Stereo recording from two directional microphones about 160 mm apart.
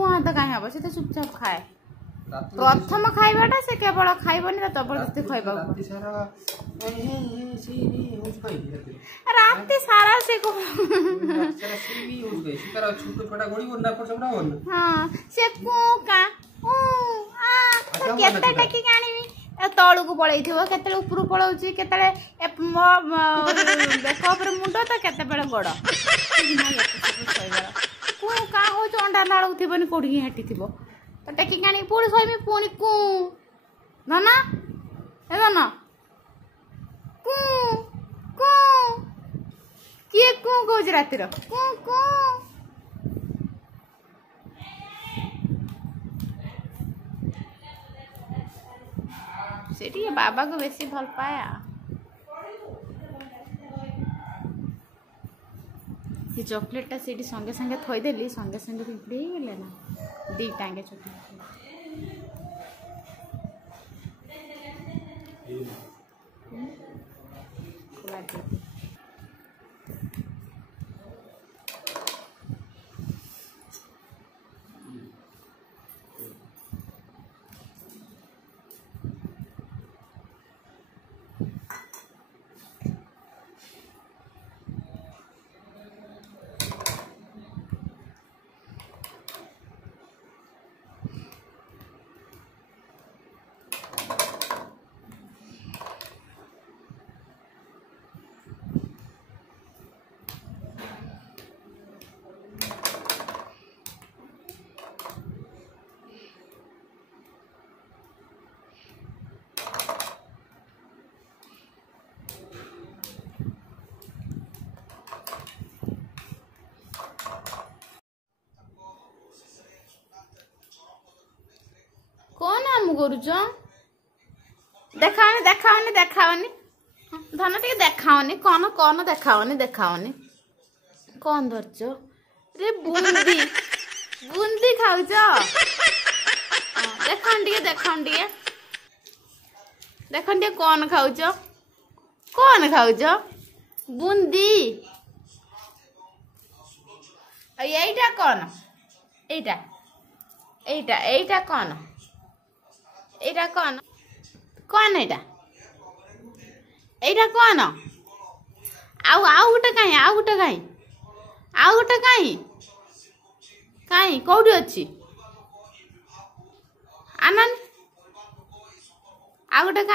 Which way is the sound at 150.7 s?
5° left (ahead or behind).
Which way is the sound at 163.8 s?
10° right (ahead or behind).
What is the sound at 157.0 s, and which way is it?
A woman's voice, centre (ahead or behind).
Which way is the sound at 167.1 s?
5° right (ahead or behind).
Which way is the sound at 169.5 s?
Centre (ahead or behind).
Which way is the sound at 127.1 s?
5° left (ahead or behind).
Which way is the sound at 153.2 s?
5° left (ahead or behind).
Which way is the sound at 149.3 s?
Centre (ahead or behind).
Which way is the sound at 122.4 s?
30° left (ahead or behind).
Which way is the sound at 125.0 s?
10° left (ahead or behind).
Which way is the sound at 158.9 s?
Centre (ahead or behind).